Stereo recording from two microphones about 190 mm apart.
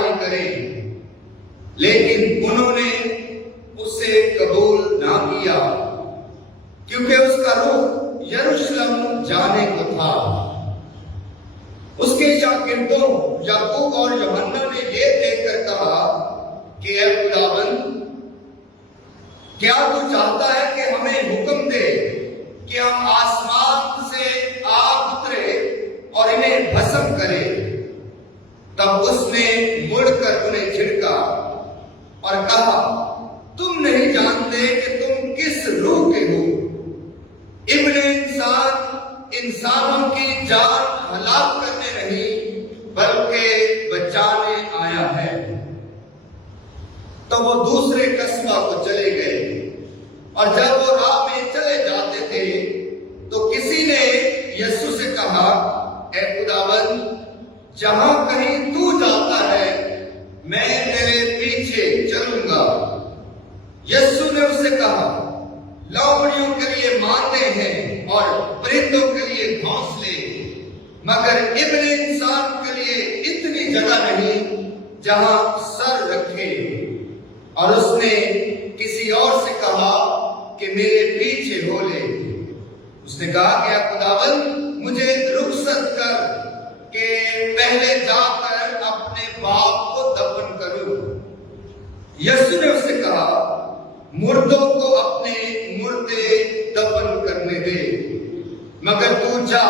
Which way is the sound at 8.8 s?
60° left (ahead or behind).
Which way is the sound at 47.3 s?
60° left (ahead or behind).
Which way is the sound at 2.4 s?
60° left (ahead or behind).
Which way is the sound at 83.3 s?
60° left (ahead or behind).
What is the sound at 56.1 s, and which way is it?
Speech, 60° left (ahead or behind).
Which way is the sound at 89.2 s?
60° left (ahead or behind).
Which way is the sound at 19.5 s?
60° left (ahead or behind).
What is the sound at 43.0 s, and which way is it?
Chant, 60° left (ahead or behind).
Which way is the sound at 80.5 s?
60° left (ahead or behind).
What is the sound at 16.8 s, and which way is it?
A man's voice, 60° left (ahead or behind).